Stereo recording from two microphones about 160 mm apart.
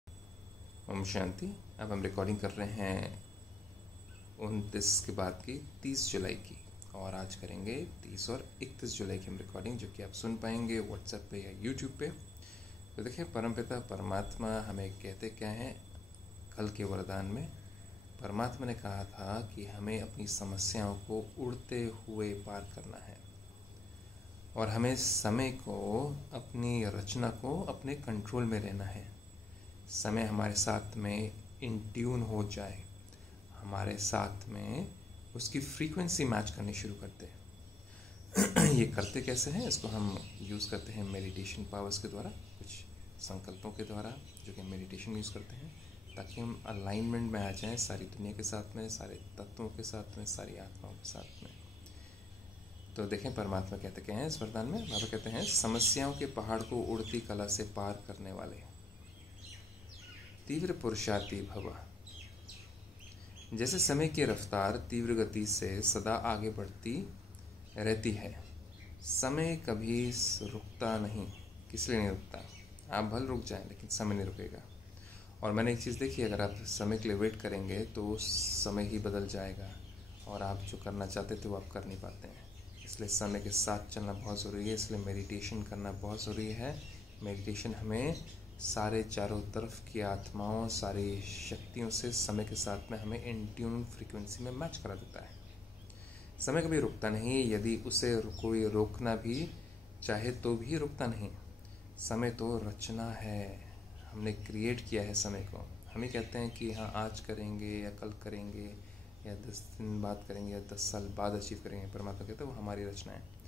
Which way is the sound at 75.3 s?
10° left (ahead or behind).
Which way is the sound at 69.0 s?
5° left (ahead or behind).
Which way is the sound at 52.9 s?
5° left (ahead or behind).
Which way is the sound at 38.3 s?
5° left (ahead or behind).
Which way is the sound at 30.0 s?
Centre (ahead or behind).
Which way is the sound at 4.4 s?
Centre (ahead or behind).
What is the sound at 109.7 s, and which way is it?
Speech, 5° left (ahead or behind).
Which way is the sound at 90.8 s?
Centre (ahead or behind).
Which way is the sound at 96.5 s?
10° left (ahead or behind).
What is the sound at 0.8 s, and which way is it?
Speech, centre (ahead or behind).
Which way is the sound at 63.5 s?
Centre (ahead or behind).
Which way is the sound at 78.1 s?
20° right (ahead or behind).